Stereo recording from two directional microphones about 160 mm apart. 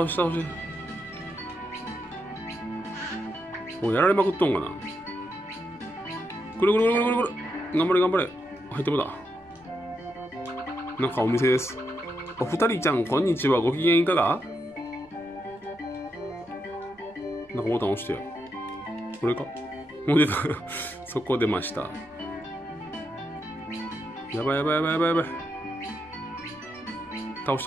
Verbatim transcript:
下押し。お、やられまくっとんかな。くるくるくるくるくる。頑張れ頑張れ。入ってもだ。なんかお店です。お二人ちゃん、こんにちは。ご機嫌いかが？なんかボタン押してよ。これか？もう出た。そこ出ました。やばいやばいやばいやばいやばい。倒して。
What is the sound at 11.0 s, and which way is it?
Speech, 15° left (ahead or behind).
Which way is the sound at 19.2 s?
10° left (ahead or behind).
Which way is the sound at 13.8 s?
10° left (ahead or behind).